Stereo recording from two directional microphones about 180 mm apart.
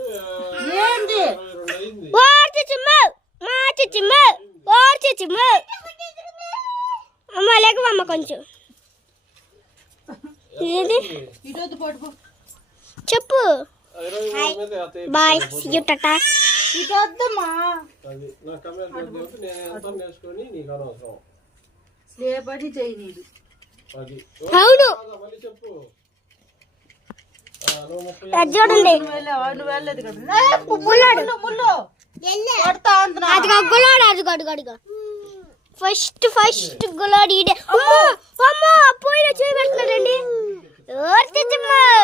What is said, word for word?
ఏంది ఓర్చిచిమ్మ మాచిచిమ్మ ఓర్చిచిమ్మ అమ్మ లేకమ్మ కొంచెం ఏంది ఇటొద్దు పడుకో చెప్పు బాయ్ సీ యు టాటా ఇటొద్దమ్మా అది నా కమెంట్ వద్దు నేను ఎంత నేర్చుకొని నీకు అనవసరం స్లేపడి చేయి నీదు అది అవును మళ్ళీ చెప్పు అది చూడండి ఆడు వెళ్ళలేదు కదా ఏ ముల్లాడు ముల్లు కొడతా అంటున్నా అది గులాడు అది గడు గడుగా ఫస్ట్ ఫస్ట్ గులాడు ఇడే అమ్మో అమ్మో పోయిన చేయి పెట్టలేదండి ఓర్చిచిమ్మ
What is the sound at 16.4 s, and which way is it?
A child's voice, 35° left (ahead or behind).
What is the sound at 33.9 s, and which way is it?
A child's voice, 25° right (ahead or behind).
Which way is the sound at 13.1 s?
Centre (ahead or behind).